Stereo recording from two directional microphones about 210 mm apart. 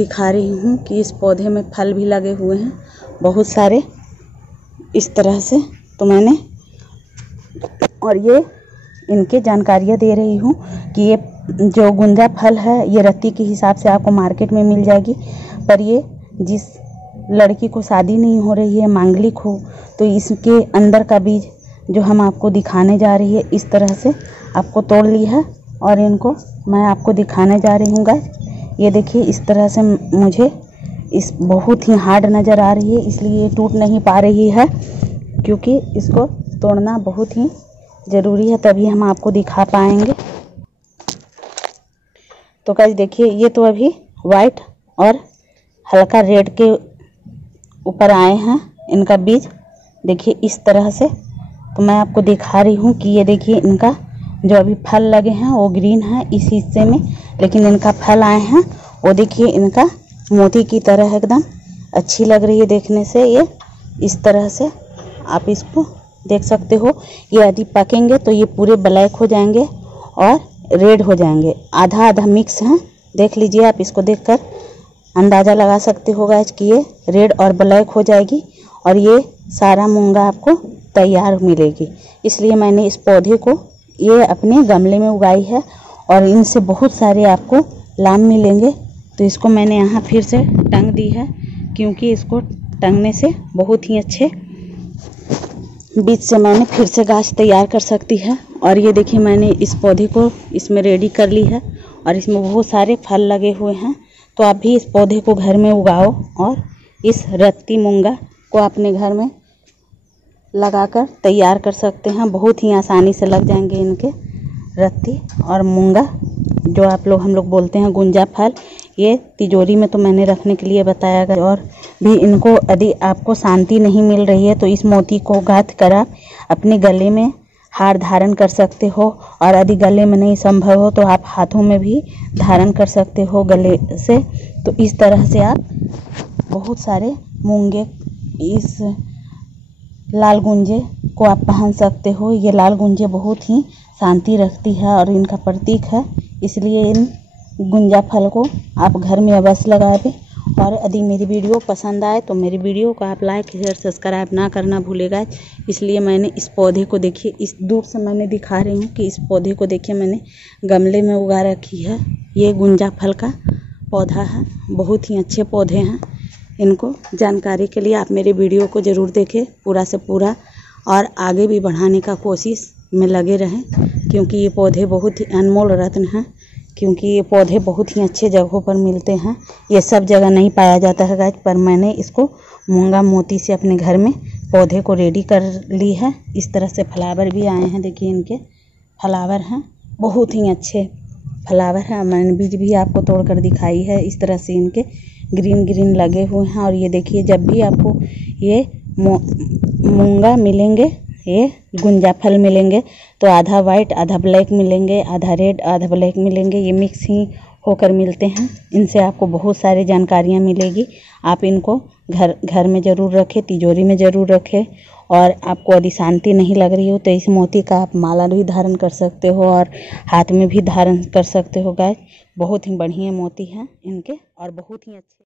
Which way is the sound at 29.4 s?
Centre (ahead or behind).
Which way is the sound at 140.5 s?
20° right (ahead or behind).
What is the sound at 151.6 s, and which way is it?
Speech, centre (ahead or behind).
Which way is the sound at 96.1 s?
10° right (ahead or behind).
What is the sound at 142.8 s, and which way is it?
A woman's voice, 20° right (ahead or behind).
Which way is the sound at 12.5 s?
15° right (ahead or behind).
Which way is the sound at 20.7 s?
Centre (ahead or behind).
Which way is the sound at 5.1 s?
Centre (ahead or behind).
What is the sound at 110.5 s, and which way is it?
A woman's voice, 15° right (ahead or behind).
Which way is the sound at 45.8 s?
Centre (ahead or behind).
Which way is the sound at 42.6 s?
Centre (ahead or behind).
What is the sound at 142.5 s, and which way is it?
Speech, 10° right (ahead or behind).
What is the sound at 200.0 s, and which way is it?
Speech, 5° right (ahead or behind).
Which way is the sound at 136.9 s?
20° right (ahead or behind).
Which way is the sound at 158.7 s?
5° right (ahead or behind).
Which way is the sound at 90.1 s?
Centre (ahead or behind).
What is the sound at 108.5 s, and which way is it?
A woman's voice, 10° right (ahead or behind).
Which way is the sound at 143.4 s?
20° right (ahead or behind).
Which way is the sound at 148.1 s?
20° right (ahead or behind).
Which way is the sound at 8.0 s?
15° right (ahead or behind).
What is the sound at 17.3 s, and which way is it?
A woman's voice, 10° right (ahead or behind).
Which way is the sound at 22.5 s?
5° right (ahead or behind).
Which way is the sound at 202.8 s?
5° right (ahead or behind).